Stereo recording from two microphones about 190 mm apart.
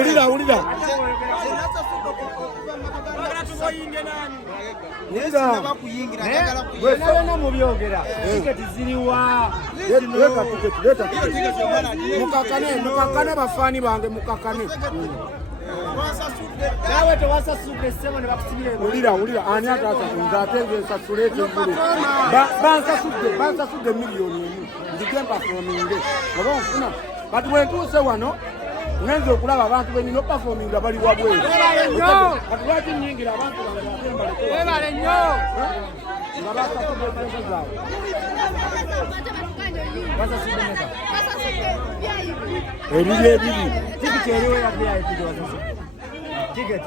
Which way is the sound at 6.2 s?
45° left (ahead or behind).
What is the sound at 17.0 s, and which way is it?
Speech, 40° left (ahead or behind).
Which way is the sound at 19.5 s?
60° left (ahead or behind).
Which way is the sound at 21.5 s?
20° right (ahead or behind).